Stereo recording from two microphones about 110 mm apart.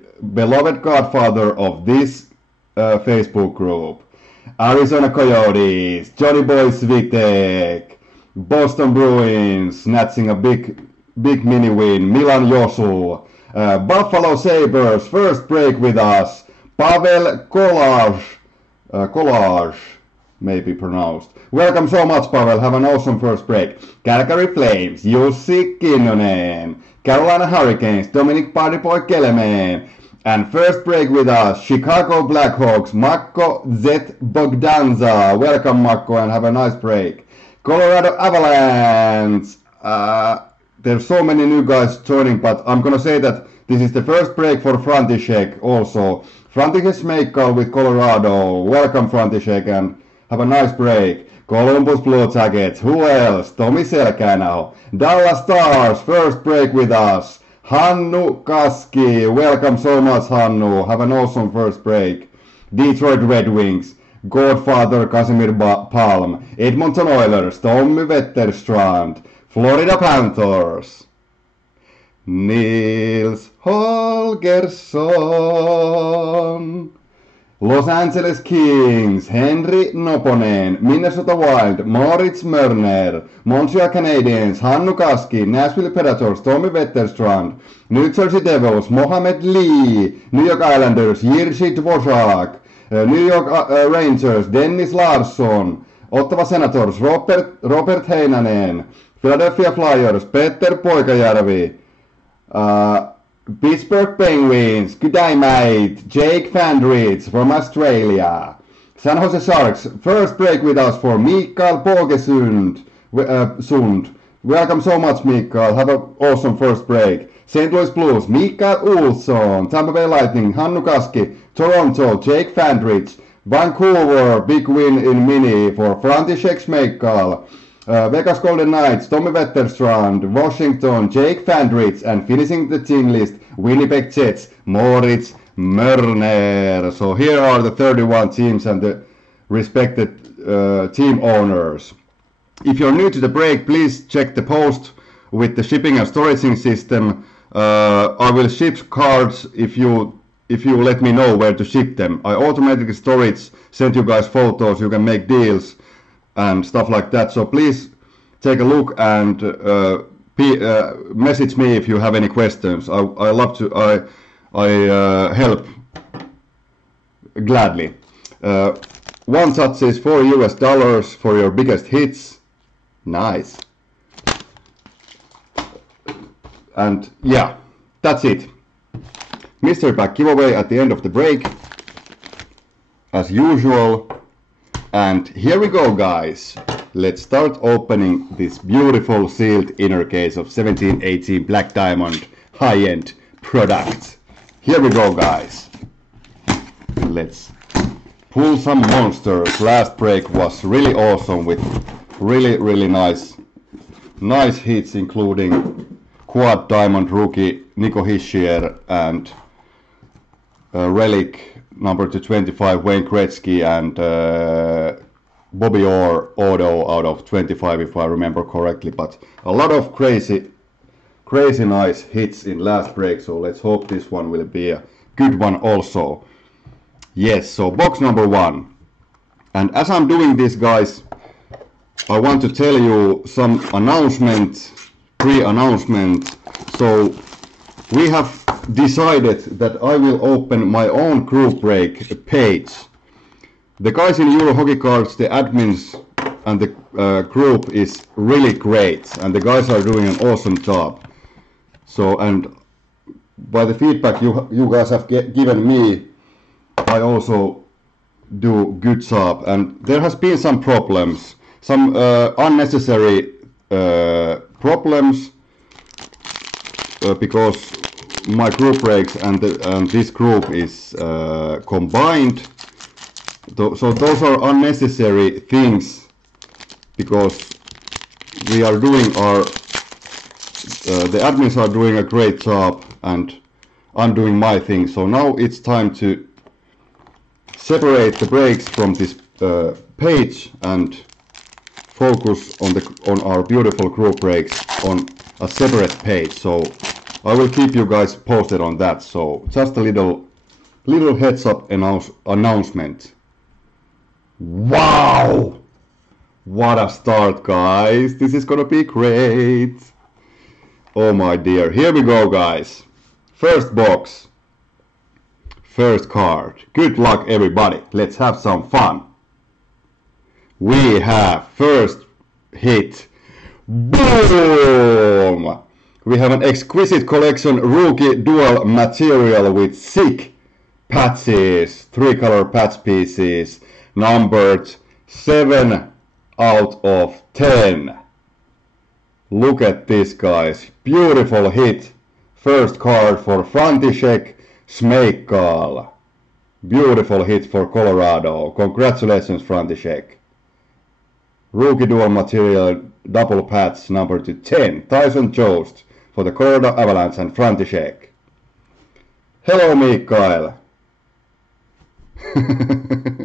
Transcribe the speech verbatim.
beloved godfather of this uh, Facebook group, Arizona Coyotes, Johnny Boy Svitek, Boston Bruins snatching a big big mini win, Milan Josu, uh, Buffalo Sabres first break with us, Pavel Kolarz, uh, Kolarz maybe pronounced. Welcome so much, Pavel, have an awesome first break. Calgary Flames, Jussi Kinnunen, Carolina Hurricanes, Dominic Partyboy Kelemen, and first break with us, Chicago Blackhawks, Makko Z Bogdanza. Welcome, Makko, and have a nice break. Colorado Avalanche. Uh, there's so many new guys joining, but I'm gonna say that this is the first break for František also. František Smejkal with Colorado. Welcome, František, and have a nice break. Columbus Blue Jackets. Who else? Tommy Selkänau. Dallas Stars. First break with us. Hannu Kaski, welcome so much, Hannu, have an awesome first break. Detroit Red Wings, Godfather Casimir ba Palm, Edmonton Oilers, Tommy Wetterstrand, Florida Panthers, Nils Holgersson, Los Angeles Kings, Henry Noponen, Minnesota Wild, Moritz Mörner, Montreal Canadiens, Hannu Kaski, Nashville Predators, Tommy Wetterstrand, New Jersey Devils, Mohamed Lee, New York Islanders, Jiří Dvořák, uh, New York uh, Rangers, Dennis Larsson, Ottawa Senators, Robert, Robert Heinonen, Philadelphia Flyers, Petter Poikajärvi, uh, Pittsburgh Penguins, good day mate, Jake Fandridge from Australia, San Jose Sharks, first break with us for Mikael Bogesund, uh, Sund. Welcome so much, Mikael, have an awesome first break. Saint Louis Blues, Mikael Olsson, Tampa Bay Lightning, Hannu Kaski, Toronto, Jake Fandridge, Vancouver, big win in mini for František Smejkal. Uh, Vegas Golden Knights, Tommy Wetterstrand, Washington, Jake Fandridge, and finishing the team list, Winnipeg Jets, Moritz Mörner. So here are the thirty-one teams and the respected uh, team owners. If you're new to the break, please check the post with the shipping and storaging system. Uh, I will ship cards if you if you let me know where to ship them. I automatically storage, send you guys photos, you can make deals and stuff like that, so please take a look and uh, p uh, message me if you have any questions. I, I love to I I uh, help gladly. Uh, one such is four U S dollars for your biggest hits. Nice. And yeah, that's it. Mystery pack giveaway at the end of the break. as usual. And here we go, guys. Let's start opening this beautiful sealed inner case of seventeen eighteen Black Diamond high-end products. Here we go, guys. Let's pull some monsters. Last break was really awesome with really really nice nice hits, including Quad Diamond rookie Nico Hischier and uh, Relic number two twenty-five Wayne Gretzky and uh, Bobby Orr auto out of twenty-five, if I remember correctly. But a lot of crazy crazy nice hits in last break, so let's hope this one will be a good one also. Yes, so box number one. And as I'm doing this, guys, I want to tell you some announcement, pre-announcement. So we have decided that I will open my own group break page. The guys in Euro Hockey Cards, the admins and the uh, group is really great, and the guys are doing an awesome job. So, and by the feedback you you guys have get, given me, I also do good job. And there has been some problems, some uh, unnecessary uh, problems uh, because my group breaks and, the, and this group is uh, combined. So those are unnecessary things because we are doing our uh, the admins are doing a great job and I'm doing my thing. So now it's time to separate the breaks from this uh, page and focus on the on our beautiful group breaks on a separate page. So I will keep you guys posted on that. So just a little little heads up announce, announcement. Wow! What a start, guys. This is gonna be great. Oh my dear. Here we go, guys. First box. First card. Good luck, everybody. Let's have some fun. We have first hit. Boom! We have an exquisite collection rookie dual material with sick patches, three color patch pieces, numbered seven out of ten. Look at this, guys. Beautiful hit. First card for František Smejkal. Beautiful hit for Colorado. Congratulations, František. Rookie dual material double patch number to ten. Tyson Jost for the Colorado Avalanche and František. Hello, Mikael.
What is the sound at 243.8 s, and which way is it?
A man's voice, centre (ahead or behind).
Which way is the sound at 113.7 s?
15° left (ahead or behind).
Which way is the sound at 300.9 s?
20° right (ahead or behind).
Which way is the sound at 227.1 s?
Centre (ahead or behind).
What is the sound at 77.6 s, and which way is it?
A man's voice, 15° left (ahead or behind).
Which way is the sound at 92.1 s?
Centre (ahead or behind).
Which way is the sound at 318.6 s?
Centre (ahead or behind).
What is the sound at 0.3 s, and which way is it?
A man's voice, 5° left (ahead or behind).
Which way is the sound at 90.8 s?
Centre (ahead or behind).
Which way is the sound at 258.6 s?
15° left (ahead or behind).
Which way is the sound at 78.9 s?
10° left (ahead or behind).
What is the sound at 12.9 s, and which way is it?
Speech, 15° left (ahead or behind).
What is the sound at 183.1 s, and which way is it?
A man's voice, 15° right (ahead or behind).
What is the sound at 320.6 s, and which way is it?
A man's voice, 5° left (ahead or behind).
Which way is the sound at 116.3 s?
Centre (ahead or behind).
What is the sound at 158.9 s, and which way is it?
Speech, 5° left (ahead or behind).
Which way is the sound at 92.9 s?
15° left (ahead or behind).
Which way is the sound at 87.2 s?
20° left (ahead or behind).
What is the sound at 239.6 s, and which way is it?
A man's voice, 35° right (ahead or behind).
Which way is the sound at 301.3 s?
Centre (ahead or behind).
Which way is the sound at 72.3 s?
5° left (ahead or behind).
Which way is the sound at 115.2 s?
25° left (ahead or behind).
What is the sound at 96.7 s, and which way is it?
A man's voice, centre (ahead or behind).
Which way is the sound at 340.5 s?
5° left (ahead or behind).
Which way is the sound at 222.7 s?
30° left (ahead or behind).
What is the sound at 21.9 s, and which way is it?
A man's voice, centre (ahead or behind).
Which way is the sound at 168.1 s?
5° left (ahead or behind).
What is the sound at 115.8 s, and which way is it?
A man's voice, 15° left (ahead or behind).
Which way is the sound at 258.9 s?
5° left (ahead or behind).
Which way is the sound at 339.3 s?
5° left (ahead or behind).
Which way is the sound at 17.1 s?
Centre (ahead or behind).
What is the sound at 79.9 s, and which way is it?
A man's voice, 25° left (ahead or behind).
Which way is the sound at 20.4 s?
15° left (ahead or behind).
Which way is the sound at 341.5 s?
5° left (ahead or behind).